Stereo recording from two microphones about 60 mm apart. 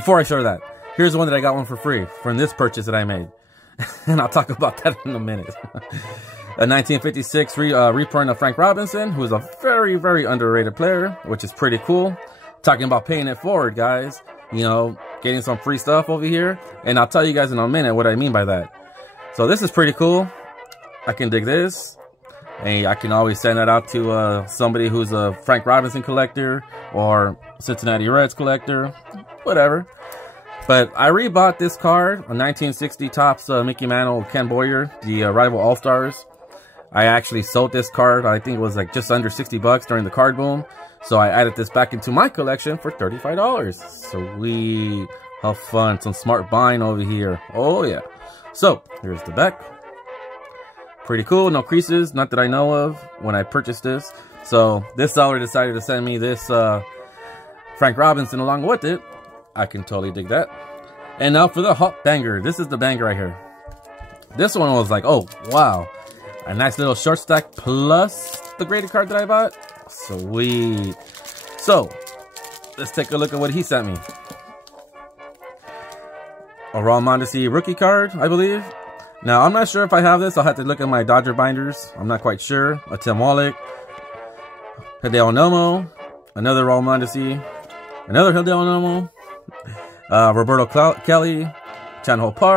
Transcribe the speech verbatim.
Before I start that, here's one that I got one for free from this purchase that I made. And I'll talk about that in a minute. A nineteen fifty-six re, uh, reprint of Frank Robinson, who is a very, very underrated player, which is pretty cool. Talking about paying it forward, guys. You know, getting some free stuff over here. And I'll tell you guys in a minute what I mean by that. So this is pretty cool. I can dig this. And I can always send that out to uh, somebody who's a Frank Robinson collector or Cincinnati Reds collector, whatever. But I rebought this card, a nineteen sixty Topps uh, Mickey Mantle, Ken Boyer, the uh, Rival All-Stars. I actually sold this card, I think it was like just under sixty bucks during the card boom. So I added this back into my collection for thirty-five dollars. Sweet. How fun. Some smart buying over here. Oh, yeah. So, here's the back. Pretty cool. No creases. Not that I know of when I purchased this. So, this seller decided to send me this uh, Frank Robinson along with it. I can totally dig that. And now for the hot banger. This is the banger right here. This one was like, oh, wow. A nice little short stack plus the graded card that I bought. Sweet. So, let's take a look at what he sent me. A Ron Mondesi rookie card, I believe. Now, I'm not sure if I have this. I'll have to look at my Dodger binders. I'm not quite sure. A Tim Wallach. Hideo Nomo. Another Ron Mondesi. Another Hideo Nomo. Uh, Roberto Kelly. Chan Ho Park.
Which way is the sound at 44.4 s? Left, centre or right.
Left.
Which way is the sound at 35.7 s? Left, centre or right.
Left.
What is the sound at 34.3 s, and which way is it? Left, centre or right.
Speech, left.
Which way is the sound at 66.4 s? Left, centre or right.
Left.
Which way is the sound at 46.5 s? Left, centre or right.
Left.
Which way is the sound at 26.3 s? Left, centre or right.
Left.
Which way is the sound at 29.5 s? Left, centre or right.
Left.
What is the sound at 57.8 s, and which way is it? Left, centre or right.
Speech, left.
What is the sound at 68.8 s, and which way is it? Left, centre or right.
Speech, left.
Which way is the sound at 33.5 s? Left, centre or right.
Left.